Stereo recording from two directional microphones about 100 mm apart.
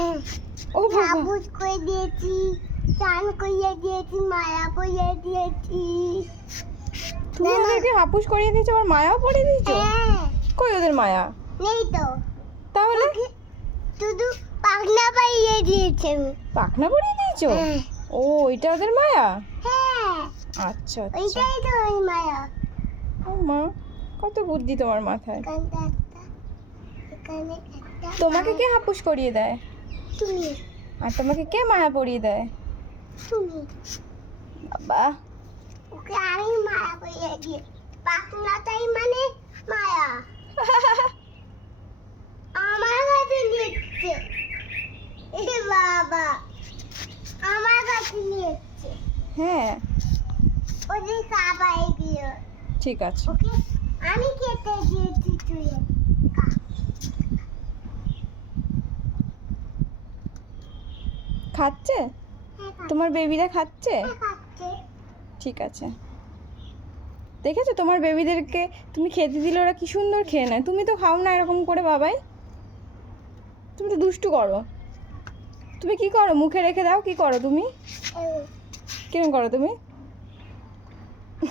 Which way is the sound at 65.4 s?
75° right (ahead or behind).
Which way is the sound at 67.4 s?
75° right (ahead or behind).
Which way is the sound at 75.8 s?
80° right.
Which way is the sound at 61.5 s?
70° right (ahead or behind).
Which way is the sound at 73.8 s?
60° right (ahead or behind).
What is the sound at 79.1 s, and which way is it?
A woman's voice, 75° right (ahead or behind).